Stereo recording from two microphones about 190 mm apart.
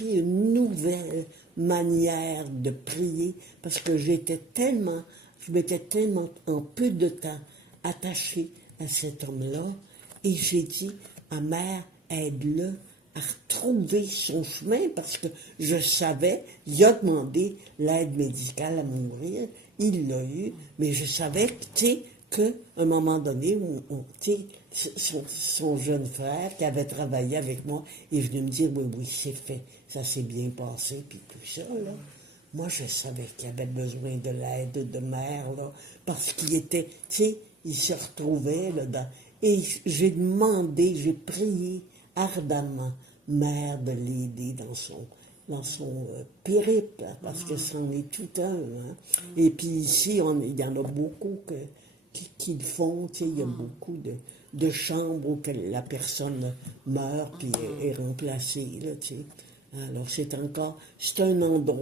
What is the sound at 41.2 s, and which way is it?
Speech, 60° right (ahead or behind).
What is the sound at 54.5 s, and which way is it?
Speech, 55° right (ahead or behind).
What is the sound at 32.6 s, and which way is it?
Speech, 60° right (ahead or behind).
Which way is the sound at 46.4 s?
55° right (ahead or behind).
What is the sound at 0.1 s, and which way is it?
Speech, 55° right (ahead or behind).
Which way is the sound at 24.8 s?
55° right (ahead or behind).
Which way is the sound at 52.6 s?
55° right (ahead or behind).